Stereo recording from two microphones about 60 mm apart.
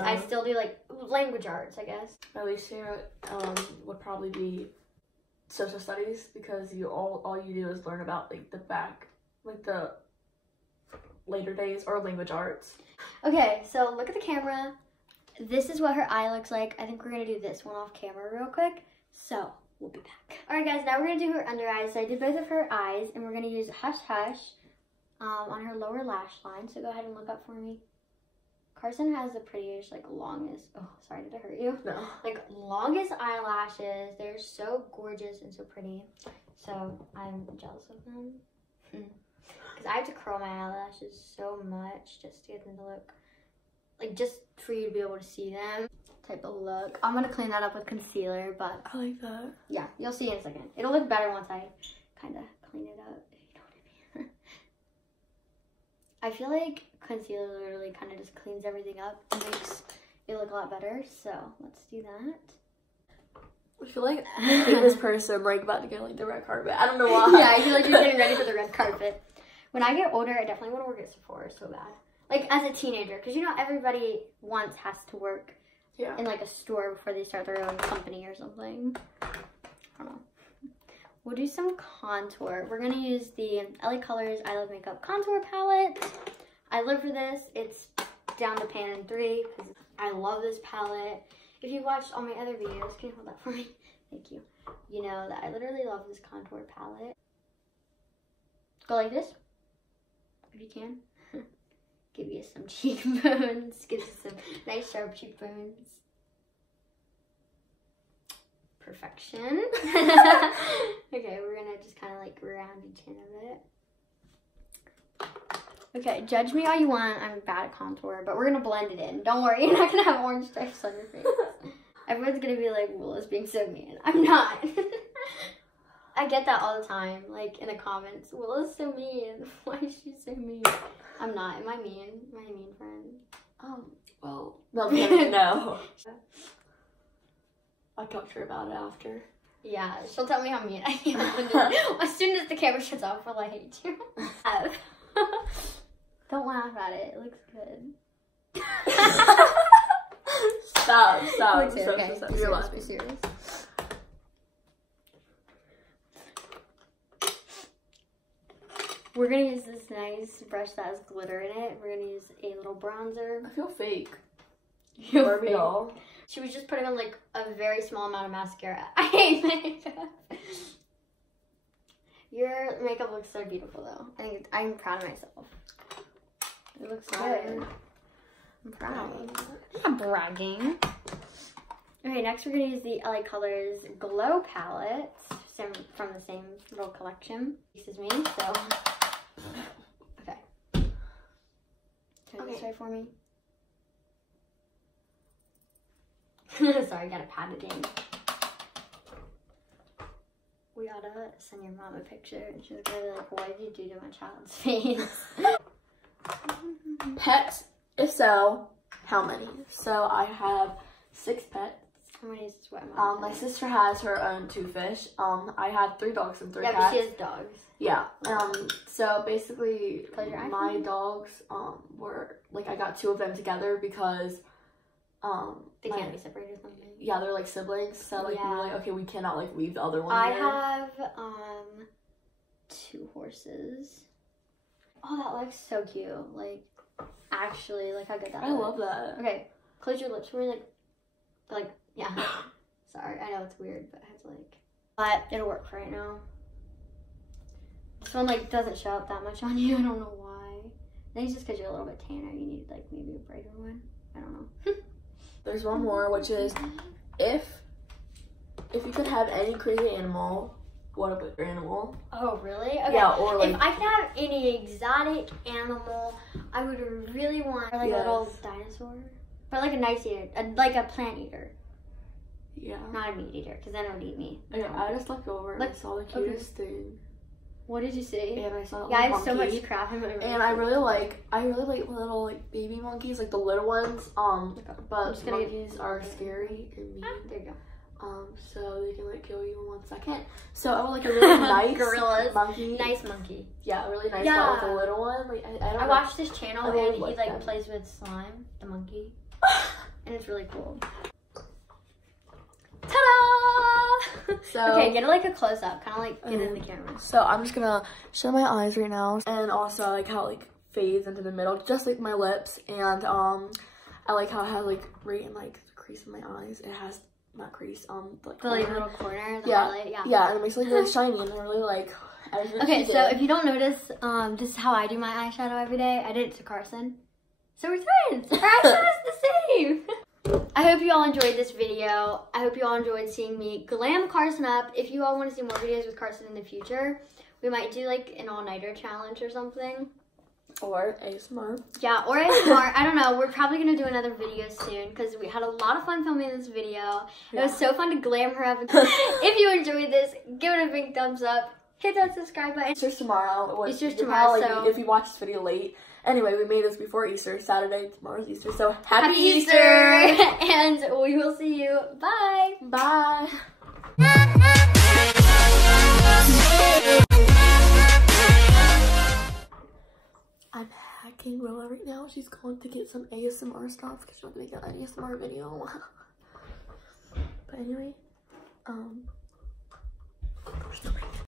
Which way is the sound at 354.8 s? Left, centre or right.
Left.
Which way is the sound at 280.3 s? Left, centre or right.
Left.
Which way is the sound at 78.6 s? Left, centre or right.
Right.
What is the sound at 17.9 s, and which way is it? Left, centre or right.
A woman's voice, right.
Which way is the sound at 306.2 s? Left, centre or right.
Right.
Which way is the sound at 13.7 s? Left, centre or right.
Right.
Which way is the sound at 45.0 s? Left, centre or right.
Centre.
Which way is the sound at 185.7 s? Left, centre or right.
Right.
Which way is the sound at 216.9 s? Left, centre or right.
Right.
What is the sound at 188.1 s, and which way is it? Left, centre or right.
Speech, centre.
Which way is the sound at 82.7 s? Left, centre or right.
Right.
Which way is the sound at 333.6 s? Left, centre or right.
Centre.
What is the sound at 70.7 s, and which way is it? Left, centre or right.
A woman's voice, right.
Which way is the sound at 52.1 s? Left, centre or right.
Centre.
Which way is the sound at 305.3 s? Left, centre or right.
Centre.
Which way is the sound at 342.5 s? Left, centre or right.
Centre.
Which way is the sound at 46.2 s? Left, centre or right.
Right.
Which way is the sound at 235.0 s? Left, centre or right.
Right.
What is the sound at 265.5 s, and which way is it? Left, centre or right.
A woman's voice, right.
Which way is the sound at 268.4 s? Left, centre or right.
Centre.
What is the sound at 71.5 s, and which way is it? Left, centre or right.
A woman's voice, right.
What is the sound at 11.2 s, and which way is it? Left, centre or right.
Speech, left.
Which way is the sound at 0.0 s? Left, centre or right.
Centre.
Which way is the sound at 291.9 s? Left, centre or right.
Centre.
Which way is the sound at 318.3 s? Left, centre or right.
Right.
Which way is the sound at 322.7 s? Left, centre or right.
Left.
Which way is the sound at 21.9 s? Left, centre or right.
Right.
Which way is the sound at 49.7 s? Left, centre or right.
Right.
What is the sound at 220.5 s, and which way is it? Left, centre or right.
A woman's voice, left.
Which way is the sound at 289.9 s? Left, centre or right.
Left.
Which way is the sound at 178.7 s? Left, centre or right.
Right.